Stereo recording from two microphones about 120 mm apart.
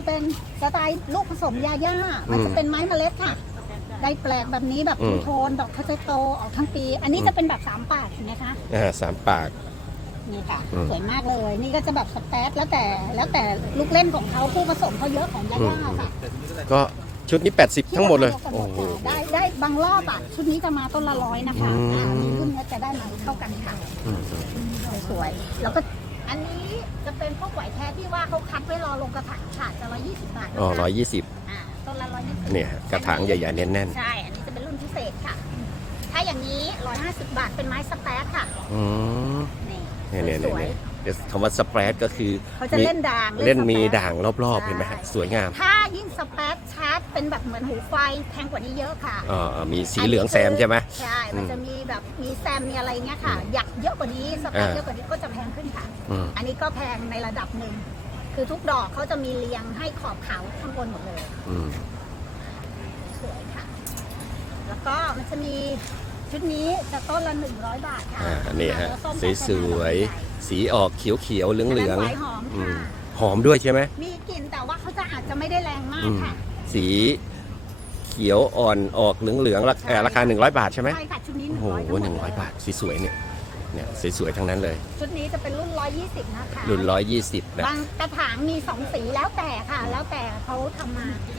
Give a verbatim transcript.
เป็นสไตล์ลูกผสมยาย่ามันจะเป็นไม้เมล็ดค่ะได้แปลกแบบนี้แบบโทนดอกเขาจะโตออกทั้งปีอันนี้จะเป็นแบบสามปากเห็นไหมคะอ่าสามปากนี่ค่ะสวยมากเลยนี่ก็จะแบบสเปซแล้วแต่แล้วแต่ลูกเล่นของเขาผู้ผสมเขาเยอะของยาย่าค่ะก็ชุดนี้แปดสิบทั้งหมดเลยโอ้โหได้ได้บางรอบอ่ะชุดนี้จะมาต้นละร้อยนะคะมีรุ่นนี้จะได้มาเท่ากันค่ะสวยแล้วก็อันนี้จะเป็นพวกไหวแท้ที่ว่าเขาคัดไว้รอลงกระถางค่ะจะร้อยยี่สิบบาทอ๋อร้อยยี่สิบอ่าต้นละร้อยยี่สิบเนี่ยกระถางใหญ่ๆแน่นๆใช่อันนี้จะเป็นรุ่นพิเศษค่ะถ้าอย่างนี้ร้อยห้าสิบบาทเป็นไม้สเปซค่ะอืมนี่เนี่ยเนี่ยคำว่าสเปซก็คือเขาจะเล่นด่างเล่นมีด่างรอบๆเห็นไหมฮะสวยงามถ้ายิ่งสเปซชาร์จเป็นแบบเหมือนหูไฟแพงกว่านี้เยอะค่ะอ๋อมีสีเหลืองแซมใช่ไหมใช่มันจะมีแบบมีแซมมีอะไรเงี้ยค่ะอยากเยอะกว่านี้สเปซเยอะกว่านี้ก็จะแพงขึ้นค่ะอันนี้ก็แพงในระดับหนึ่งคือทุกดอกเขาจะมีเรียงให้ขอบขาวข้างบนหมดเลยสวยค่ะแล้วก็มันจะมีชุดนี้จะต้นละหนึ่งร้อยบาทค่ะนี่ฮะสวยๆสีออกเขียวๆเหลืองๆหอมหอมด้วยใช่ไหมมีกลิ่นแต่ว่าเขาจะอาจจะไม่ได้แรงมากค่ะสีเขียวอ่อนออกเหลืองๆราคาหนึ่งร้อยบาทใช่ไหมใช่ค่ะชุดนี้โอ้โหหนึ่งร้อยบาทสวยๆเนี่ยเนี่ยสวยๆทั้งนั้นเลยชุดนี้จะเป็นรุ่นร้อยยี่สิบนะคะรุ่นร้อยยี่สิบนะบางกระถางมีสองสีแล้วแต่ค่ะแล้วแต่เขาทำมา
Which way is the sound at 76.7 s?
15° left (ahead or behind).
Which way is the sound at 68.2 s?
Centre (ahead or behind).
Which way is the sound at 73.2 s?
10° left (ahead or behind).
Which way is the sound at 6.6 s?
45° left (ahead or behind).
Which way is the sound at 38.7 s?
15° left (ahead or behind).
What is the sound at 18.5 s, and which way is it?
Speech, 30° left (ahead or behind).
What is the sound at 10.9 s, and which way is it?
Speech, 50° left (ahead or behind).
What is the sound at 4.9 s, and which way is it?
Speech, 5° left (ahead or behind).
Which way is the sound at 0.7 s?
30° left (ahead or behind).